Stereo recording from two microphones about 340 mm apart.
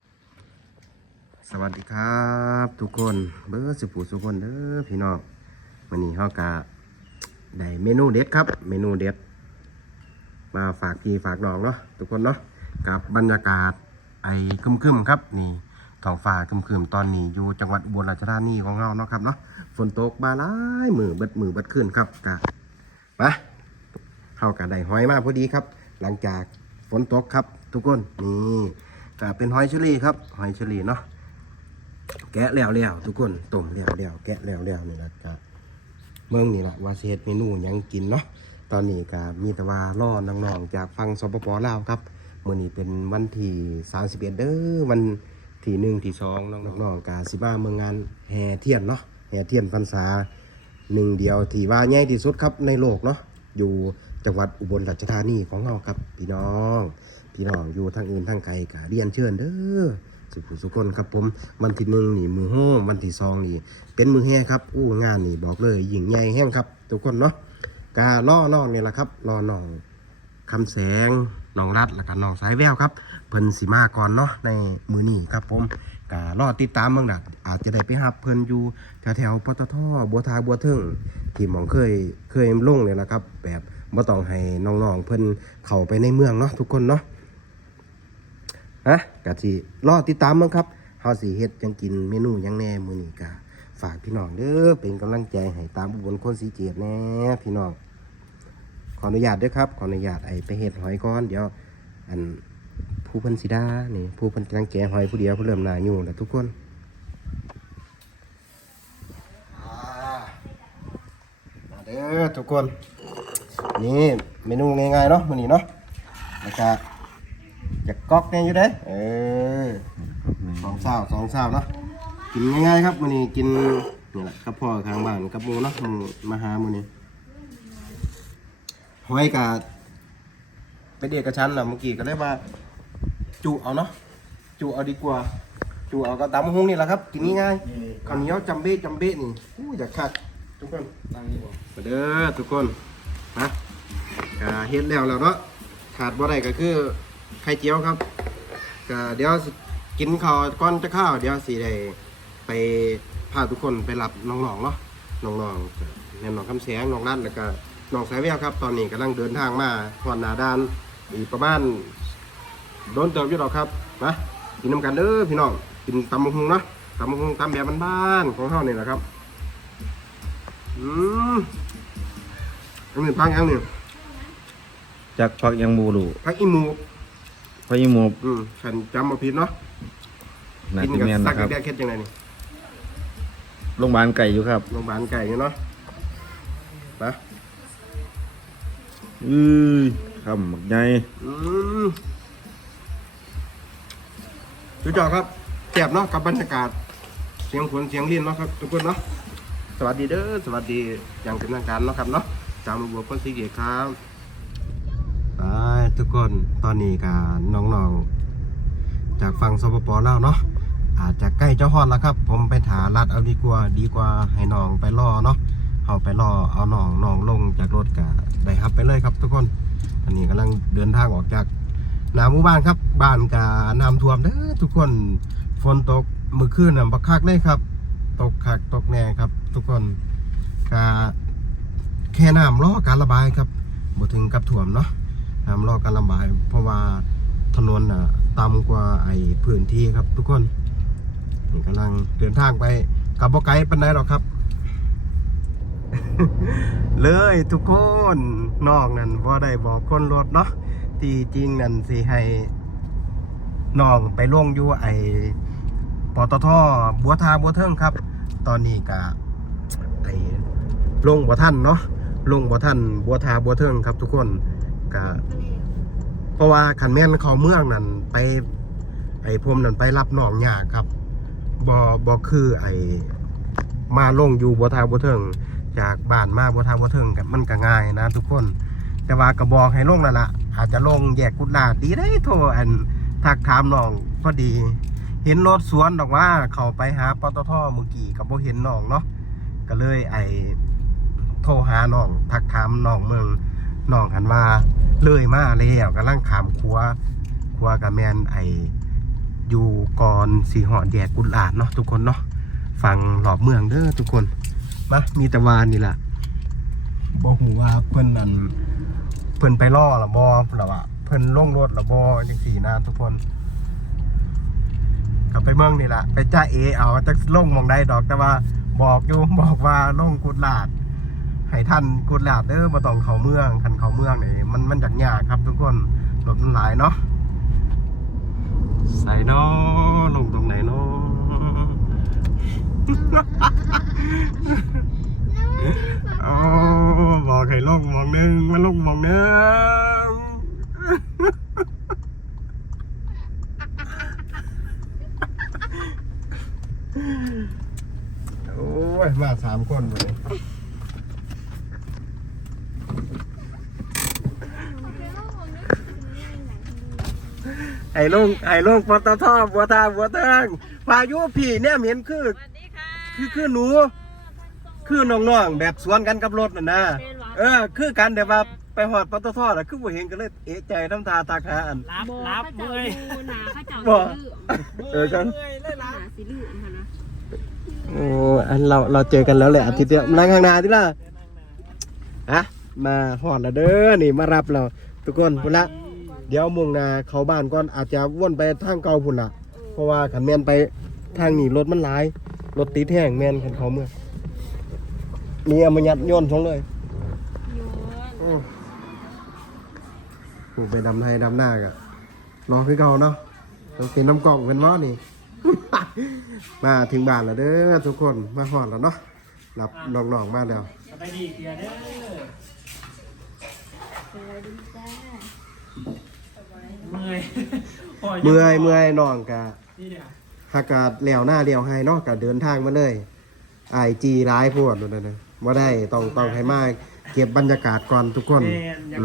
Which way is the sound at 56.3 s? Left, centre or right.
Right.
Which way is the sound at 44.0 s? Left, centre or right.
Right.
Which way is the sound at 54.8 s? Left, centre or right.
Centre.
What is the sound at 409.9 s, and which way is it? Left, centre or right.
Speech, right.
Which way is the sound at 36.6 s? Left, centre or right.
Right.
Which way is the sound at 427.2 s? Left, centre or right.
Right.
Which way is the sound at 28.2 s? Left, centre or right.
Right.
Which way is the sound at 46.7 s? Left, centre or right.
Right.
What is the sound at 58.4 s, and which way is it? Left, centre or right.
Speech, centre.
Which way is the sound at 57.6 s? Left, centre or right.
Right.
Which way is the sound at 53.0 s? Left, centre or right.
Centre.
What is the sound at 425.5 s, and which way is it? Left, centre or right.
Speech, centre.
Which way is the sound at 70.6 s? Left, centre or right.
Centre.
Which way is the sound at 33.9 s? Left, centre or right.
Centre.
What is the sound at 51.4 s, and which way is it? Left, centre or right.
Speech, centre.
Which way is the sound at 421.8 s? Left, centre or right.
Right.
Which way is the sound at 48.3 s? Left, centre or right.
Centre.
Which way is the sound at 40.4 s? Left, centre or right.
Right.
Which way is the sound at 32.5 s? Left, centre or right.
Right.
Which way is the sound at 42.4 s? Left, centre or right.
Right.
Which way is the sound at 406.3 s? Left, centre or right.
Right.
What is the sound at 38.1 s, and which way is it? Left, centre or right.
Speech, centre.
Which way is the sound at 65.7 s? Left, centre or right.
Centre.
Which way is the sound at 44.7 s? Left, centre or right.
Right.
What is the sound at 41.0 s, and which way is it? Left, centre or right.
A man's voice, right.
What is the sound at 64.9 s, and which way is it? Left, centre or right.
Speech, right.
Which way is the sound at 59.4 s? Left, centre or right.
Right.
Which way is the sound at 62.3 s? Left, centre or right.
Right.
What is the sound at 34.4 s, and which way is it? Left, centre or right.
A man's voice, right.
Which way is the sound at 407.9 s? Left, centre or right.
Right.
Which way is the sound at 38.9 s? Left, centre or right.
Right.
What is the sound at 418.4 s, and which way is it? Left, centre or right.
Speech, centre.